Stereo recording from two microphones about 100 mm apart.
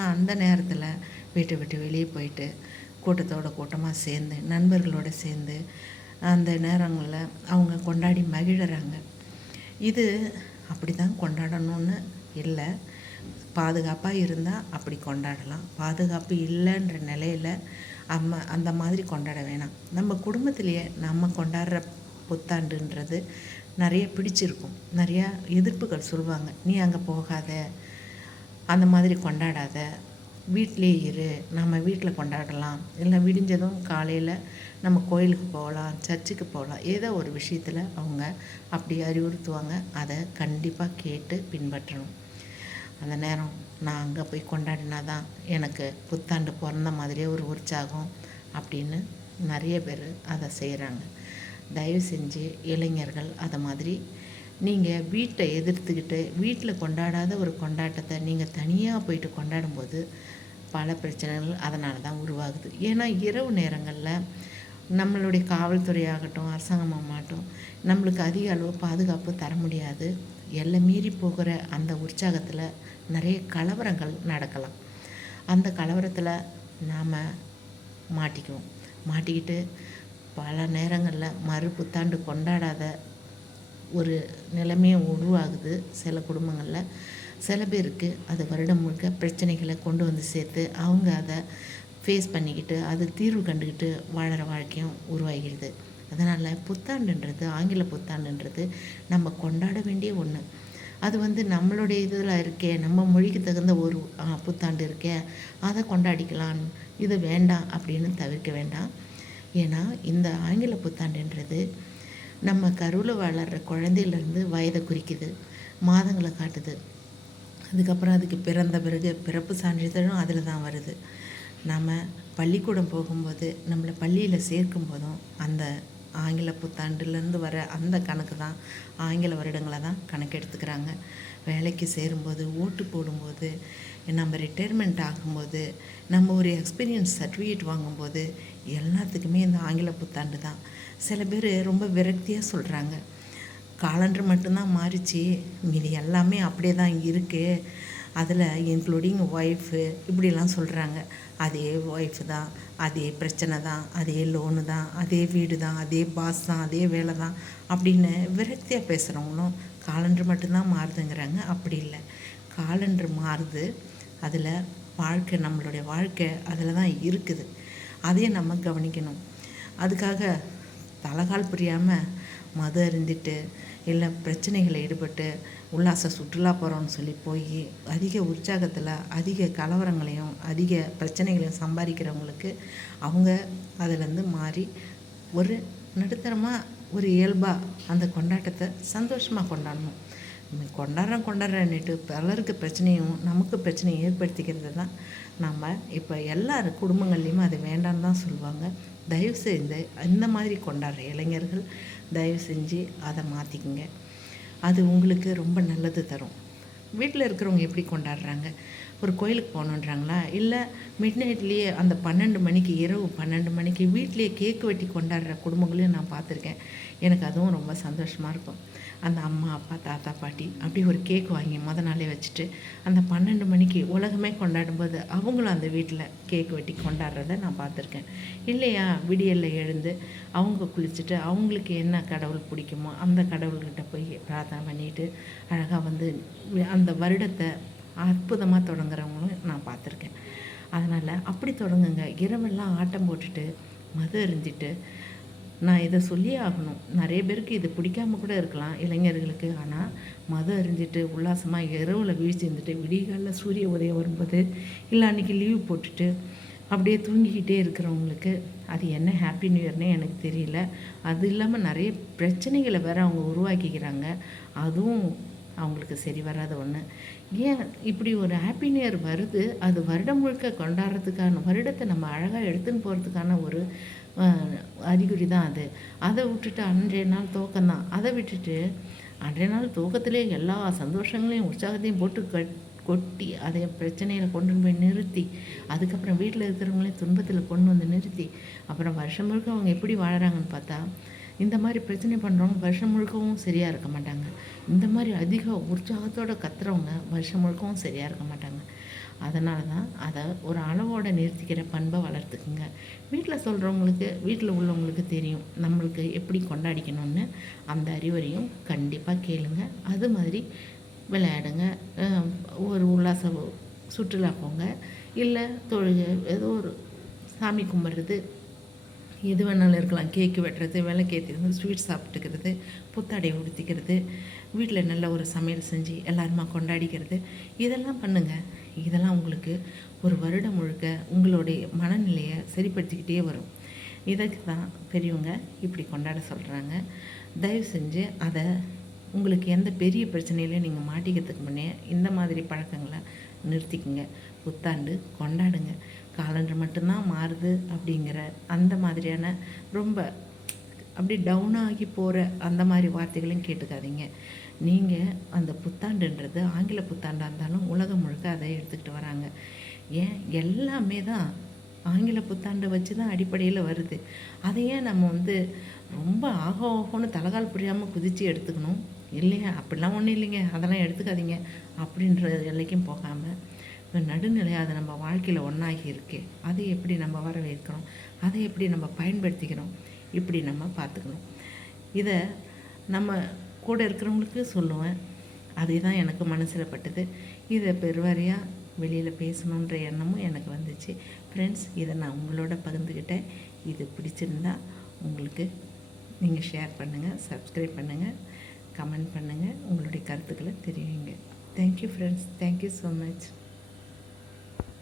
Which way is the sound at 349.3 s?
20° right (ahead or behind).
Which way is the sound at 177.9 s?
30° right (ahead or behind).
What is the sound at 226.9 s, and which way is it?
Speech, 15° right (ahead or behind).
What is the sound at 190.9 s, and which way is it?
A woman's voice, 30° right (ahead or behind).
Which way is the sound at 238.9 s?
25° right (ahead or behind).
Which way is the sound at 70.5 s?
25° right (ahead or behind).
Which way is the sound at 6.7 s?
25° right (ahead or behind).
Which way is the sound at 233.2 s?
30° right (ahead or behind).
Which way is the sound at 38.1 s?
20° right (ahead or behind).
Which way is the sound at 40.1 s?
25° right (ahead or behind).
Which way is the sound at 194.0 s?
15° right (ahead or behind).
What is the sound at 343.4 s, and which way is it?
Speech, 40° right (ahead or behind).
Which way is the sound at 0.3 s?
30° right (ahead or behind).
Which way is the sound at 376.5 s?
30° right (ahead or behind).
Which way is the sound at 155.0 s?
25° right (ahead or behind).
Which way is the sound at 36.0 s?
30° right (ahead or behind).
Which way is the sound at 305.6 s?
40° right (ahead or behind).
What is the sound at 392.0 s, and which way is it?
Speech, 25° right (ahead or behind).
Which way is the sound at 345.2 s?
35° right (ahead or behind).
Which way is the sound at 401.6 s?
35° right (ahead or behind).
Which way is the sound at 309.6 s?
40° right (ahead or behind).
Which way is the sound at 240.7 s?
25° right (ahead or behind).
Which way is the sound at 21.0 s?
10° right (ahead or behind).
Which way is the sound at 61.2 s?
25° right (ahead or behind).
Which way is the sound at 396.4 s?
40° right (ahead or behind).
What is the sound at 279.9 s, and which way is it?
A woman's voice, 45° right (ahead or behind).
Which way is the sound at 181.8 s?
20° right (ahead or behind).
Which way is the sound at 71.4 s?
20° right (ahead or behind).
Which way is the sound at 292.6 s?
40° right (ahead or behind).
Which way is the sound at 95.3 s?
25° right (ahead or behind).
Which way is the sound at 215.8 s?
25° right (ahead or behind).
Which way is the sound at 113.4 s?
10° right (ahead or behind).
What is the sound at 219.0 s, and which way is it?
A woman's voice, 30° right (ahead or behind).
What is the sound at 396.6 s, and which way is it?
Speech, 25° right (ahead or behind).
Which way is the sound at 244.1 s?
35° right (ahead or behind).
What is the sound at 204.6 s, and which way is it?
A woman's voice, 30° right (ahead or behind).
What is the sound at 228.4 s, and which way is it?
A woman's voice, 35° right (ahead or behind).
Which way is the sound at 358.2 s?
40° right (ahead or behind).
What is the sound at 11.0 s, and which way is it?
Speech, 15° right (ahead or behind).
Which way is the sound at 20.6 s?
25° right (ahead or behind).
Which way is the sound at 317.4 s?
40° right (ahead or behind).